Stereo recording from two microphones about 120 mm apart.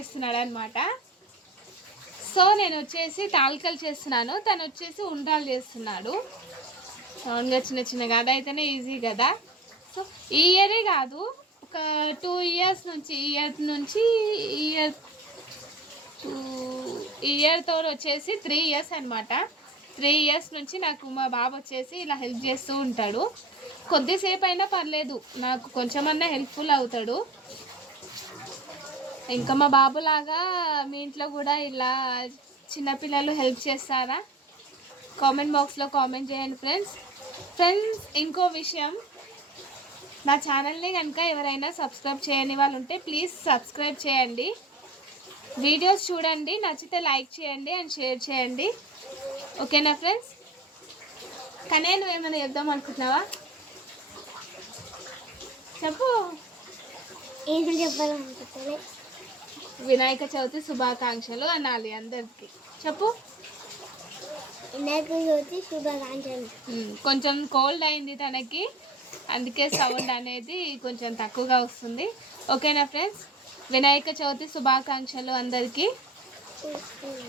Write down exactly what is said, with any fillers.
చేస్తున్నాడు అనమాట. సో నేను వచ్చేసి తాలికలు చేస్తున్నాను, తను వచ్చేసి ఉండ్రాలు చేస్తున్నాడు. సౌండ్గా చిన్న చిన్నగా అదైతేనే ఈజీ కదా. సో ఈ ఇయరే కాదు, ఒక టూ ఇయర్స్ నుంచి ఇయర్ నుంచి ఇయర్ టూ ఇయర్తో వచ్చేసి త్రీ ఇయర్స్ అనమాట. త్రీ ఇయర్స్ నుంచి నాకు మా బాబు వచ్చేసి ఇలా హెల్ప్ చేస్తూ ఉంటాడు. కొద్దిసేపు అయినా పర్లేదు, నాకు కొంచెమన్నా హెల్ప్ఫుల్ అవుతాడు. ఇంకా మా బాబులాగా మీ ఇంట్లో కూడా ఇలా చిన్నపిల్లలు హెల్ప్ చేస్తారా? కామెంట్ బాక్స్లో కామెంట్ చేయండి ఫ్రెండ్స్. ఫ్రెండ్స్ ఇంకో విషయం, నా ఛానల్ని కనుక ఎవరైనా సబ్స్క్రైబ్ చేయని వాళ్ళు ఉంటే ప్లీజ్ సబ్స్క్రైబ్ చేయండి. వీడియోస్ చూడండి, నచ్చితే లైక్ చేయండి అండ్ షేర్ చేయండి. ఓకేనా ఫ్రెండ్స్? కానీ నువ్వు ఏమైనా చెప్దాం అనుకుంటున్నావా? చెప్పు. ఏం చెప్పాలనుకుంటున్నా? వినాయక చవితి శుభాకాంక్షలు అనాలి అందరికి. చెప్పు. వినాయక చవితి శుభాకాంక్షలు. కొంచెం కోల్డ్ అయింది తనకి, అందుకే సౌండ్ అనేది కొంచెం తక్కువగా వస్తుంది. ఓకేనా ఫ్రెండ్స్? వినాయక చవితి శుభాకాంక్షలు అందరికీ.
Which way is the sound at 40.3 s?
45° left (ahead or behind).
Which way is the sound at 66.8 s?
40° left (ahead or behind).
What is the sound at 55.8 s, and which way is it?
Speech, 35° left (ahead or behind).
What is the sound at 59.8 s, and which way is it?
A woman's voice, 35° left (ahead or behind).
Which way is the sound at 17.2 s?
45° left (ahead or behind).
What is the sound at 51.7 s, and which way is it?
Speech, 40° left (ahead or behind).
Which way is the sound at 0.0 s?
50° left (ahead or behind).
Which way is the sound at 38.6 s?
50° left (ahead or behind).